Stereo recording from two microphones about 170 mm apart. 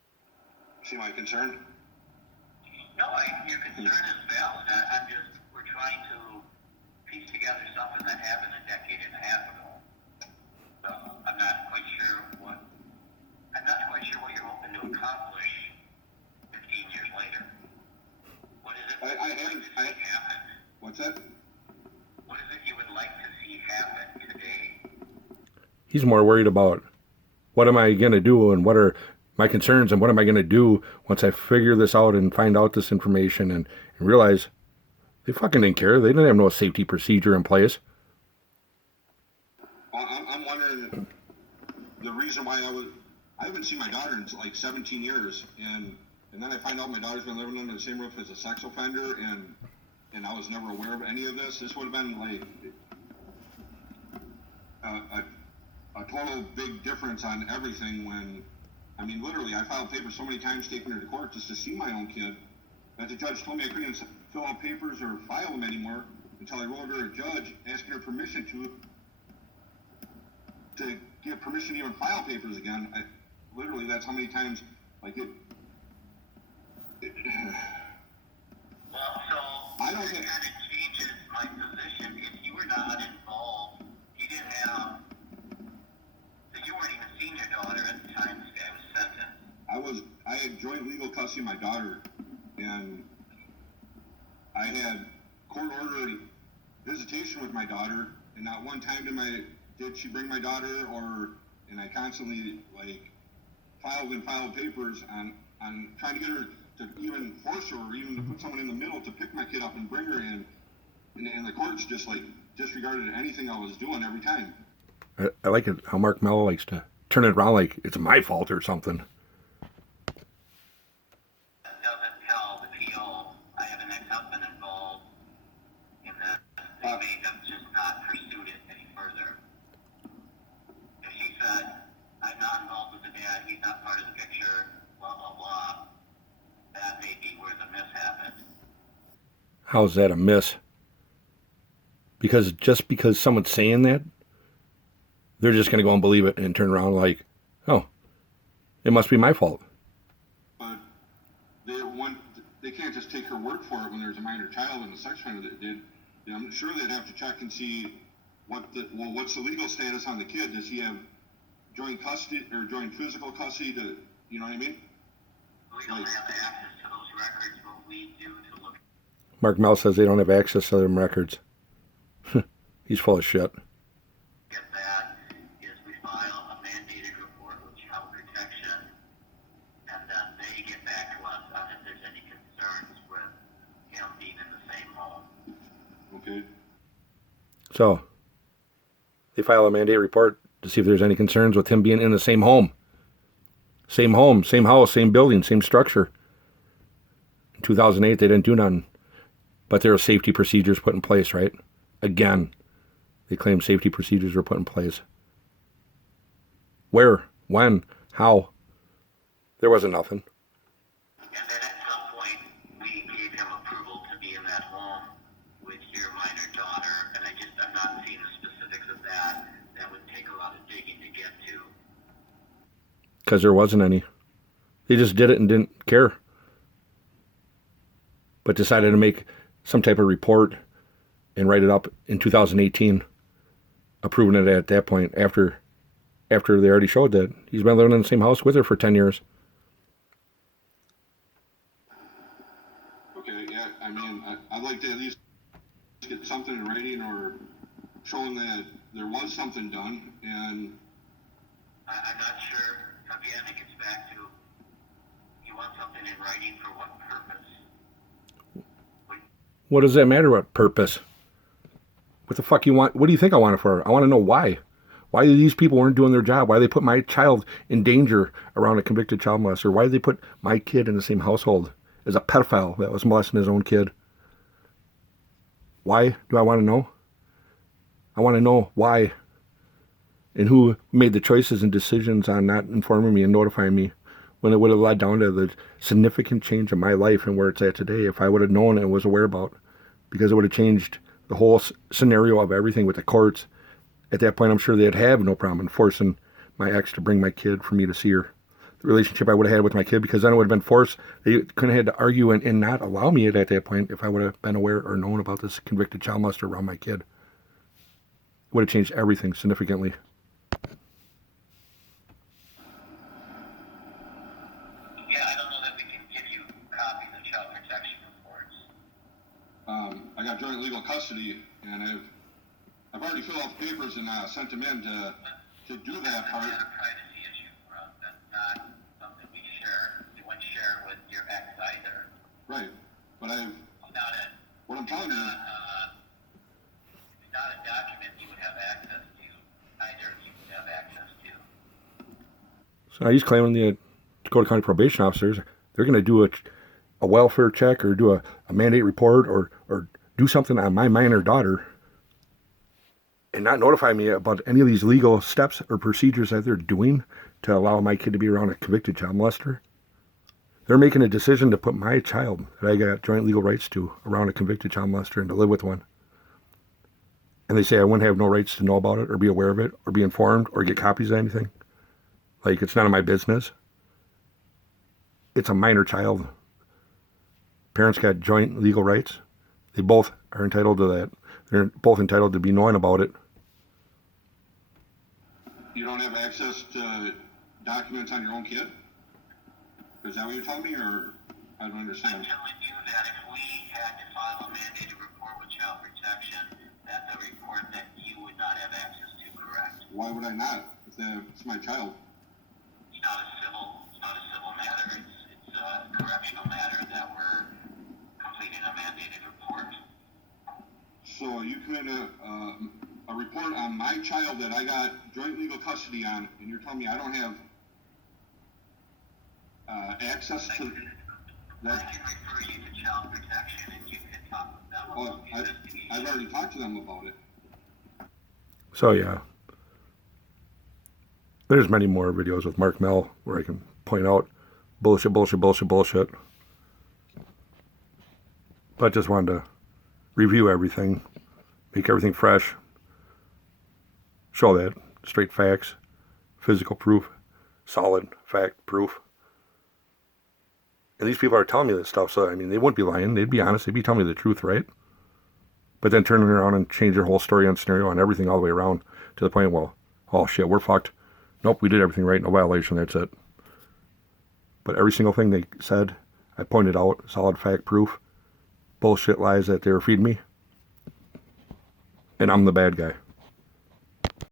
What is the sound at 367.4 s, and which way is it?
Speech, 20° right (ahead or behind).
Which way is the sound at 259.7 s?
35° right (ahead or behind).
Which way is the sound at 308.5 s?
25° right (ahead or behind).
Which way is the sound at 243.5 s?
50° left (ahead or behind).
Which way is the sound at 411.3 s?
40° left (ahead or behind).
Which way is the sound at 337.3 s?
40° left (ahead or behind).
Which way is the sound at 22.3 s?
45° left (ahead or behind).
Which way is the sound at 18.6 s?
40° left (ahead or behind).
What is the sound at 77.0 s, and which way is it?
Speech, 45° left (ahead or behind).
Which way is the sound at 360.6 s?
20° right (ahead or behind).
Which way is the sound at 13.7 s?
40° left (ahead or behind).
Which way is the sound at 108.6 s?
50° left (ahead or behind).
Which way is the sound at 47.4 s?
40° left (ahead or behind).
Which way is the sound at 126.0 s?
45° left (ahead or behind).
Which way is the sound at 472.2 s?
20° right (ahead or behind).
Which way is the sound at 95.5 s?
50° left (ahead or behind).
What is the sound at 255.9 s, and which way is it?
A man's voice, 45° left (ahead or behind).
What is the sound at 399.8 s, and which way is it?
A man's voice, 40° left (ahead or behind).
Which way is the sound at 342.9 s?
25° right (ahead or behind).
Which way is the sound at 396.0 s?
40° left (ahead or behind).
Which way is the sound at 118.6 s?
20° right (ahead or behind).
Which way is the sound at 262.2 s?
25° right (ahead or behind).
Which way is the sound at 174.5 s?
50° left (ahead or behind).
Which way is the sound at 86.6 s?
50° left (ahead or behind).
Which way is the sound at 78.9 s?
45° left (ahead or behind).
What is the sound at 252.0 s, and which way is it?
Speech, 50° left (ahead or behind).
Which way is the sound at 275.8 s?
25° right (ahead or behind).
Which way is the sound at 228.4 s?
30° right (ahead or behind).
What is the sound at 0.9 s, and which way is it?
A man's voice, 45° left (ahead or behind).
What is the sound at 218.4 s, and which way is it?
Vehicle, 40° left (ahead or behind).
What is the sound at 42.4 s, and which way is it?
Speech, 40° left (ahead or behind).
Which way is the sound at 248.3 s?
50° left (ahead or behind).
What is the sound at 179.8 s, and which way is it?
Music, 50° left (ahead or behind).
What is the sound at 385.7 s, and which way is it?
A man's voice, 40° left (ahead or behind).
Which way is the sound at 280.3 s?
30° right (ahead or behind).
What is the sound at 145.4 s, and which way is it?
Speech, 30° right (ahead or behind).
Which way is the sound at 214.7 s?
45° left (ahead or behind).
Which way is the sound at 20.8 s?
50° left (ahead or behind).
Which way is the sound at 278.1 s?
30° right (ahead or behind).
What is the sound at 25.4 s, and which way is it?
A man's voice, 30° right (ahead or behind).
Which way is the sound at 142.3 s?
30° right (ahead or behind).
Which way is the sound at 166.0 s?
50° left (ahead or behind).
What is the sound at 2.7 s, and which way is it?
A man's voice, 40° left (ahead or behind).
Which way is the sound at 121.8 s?
45° left (ahead or behind).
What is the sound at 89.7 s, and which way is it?
A man's voice, 50° left (ahead or behind).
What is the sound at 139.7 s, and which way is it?
Speech, 30° right (ahead or behind).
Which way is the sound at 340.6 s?
40° left (ahead or behind).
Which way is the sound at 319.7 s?
40° left (ahead or behind).